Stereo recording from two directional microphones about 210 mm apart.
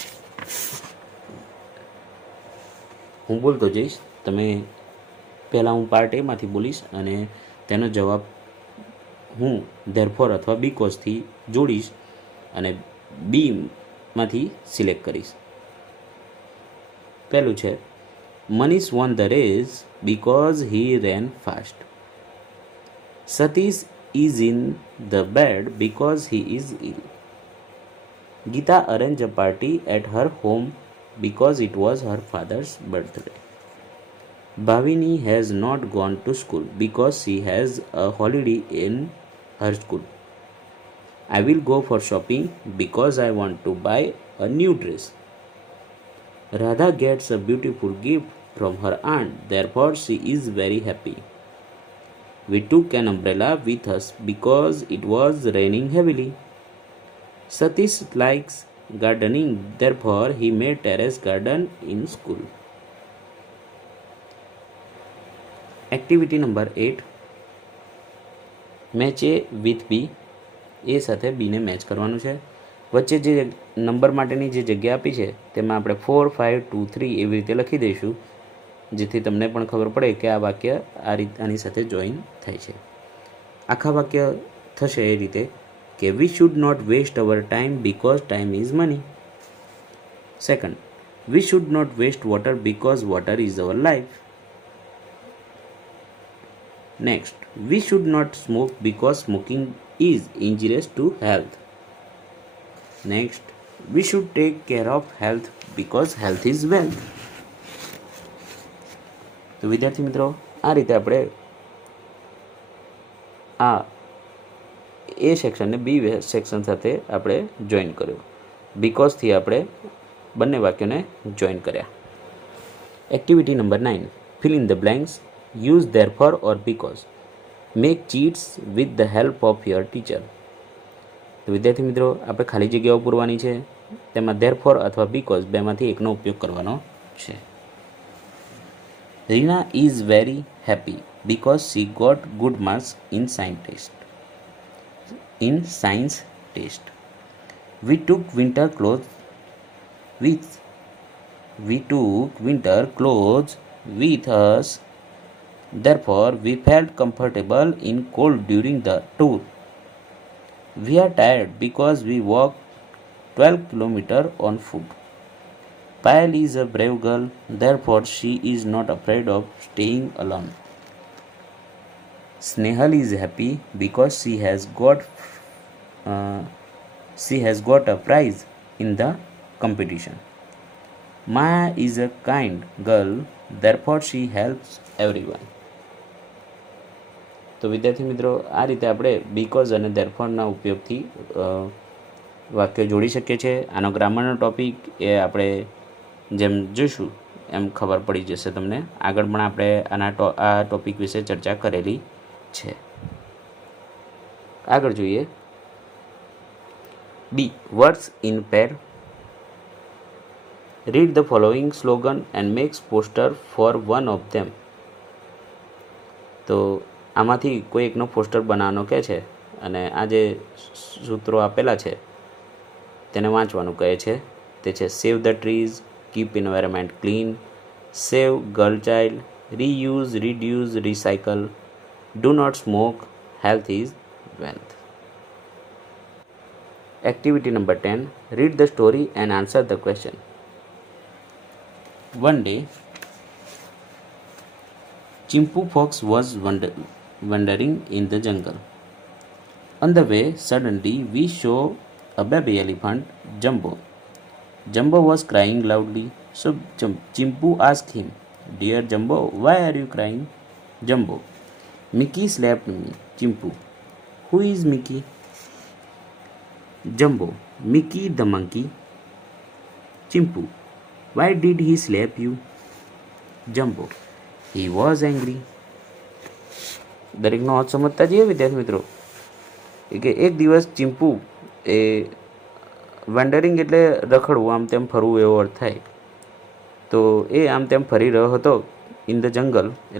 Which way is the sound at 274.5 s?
10° right (ahead or behind).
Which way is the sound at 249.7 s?
20° right (ahead or behind).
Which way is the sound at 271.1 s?
10° right (ahead or behind).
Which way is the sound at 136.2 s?
25° right (ahead or behind).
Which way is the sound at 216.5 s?
Centre (ahead or behind).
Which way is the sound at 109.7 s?
15° right (ahead or behind).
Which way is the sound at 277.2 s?
10° right (ahead or behind).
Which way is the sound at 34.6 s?
25° right (ahead or behind).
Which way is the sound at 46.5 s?
20° right (ahead or behind).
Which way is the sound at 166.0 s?
20° right (ahead or behind).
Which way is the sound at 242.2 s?
25° right (ahead or behind).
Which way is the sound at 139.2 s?
20° right (ahead or behind).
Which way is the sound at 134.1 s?
10° right (ahead or behind).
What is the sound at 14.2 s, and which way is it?
Speech, 25° right (ahead or behind).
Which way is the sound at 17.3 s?
25° right (ahead or behind).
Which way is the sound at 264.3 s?
15° right (ahead or behind).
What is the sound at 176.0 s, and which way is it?
Speech, 15° right (ahead or behind).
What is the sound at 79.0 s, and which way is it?
Speech, 5° right (ahead or behind).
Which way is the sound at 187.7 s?
20° right (ahead or behind).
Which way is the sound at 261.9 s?
15° right (ahead or behind).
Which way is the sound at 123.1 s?
20° right (ahead or behind).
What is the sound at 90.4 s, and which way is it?
Speech, 20° right (ahead or behind).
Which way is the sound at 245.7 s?
25° right (ahead or behind).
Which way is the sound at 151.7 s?
15° right (ahead or behind).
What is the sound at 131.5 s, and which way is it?
Speech, 10° right (ahead or behind).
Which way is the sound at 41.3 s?
20° right (ahead or behind).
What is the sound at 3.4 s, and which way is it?
Speech, 15° right (ahead or behind).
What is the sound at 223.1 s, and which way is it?
Speech, centre (ahead or behind).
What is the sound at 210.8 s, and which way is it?
Speech, centre (ahead or behind).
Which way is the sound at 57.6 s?
25° right (ahead or behind).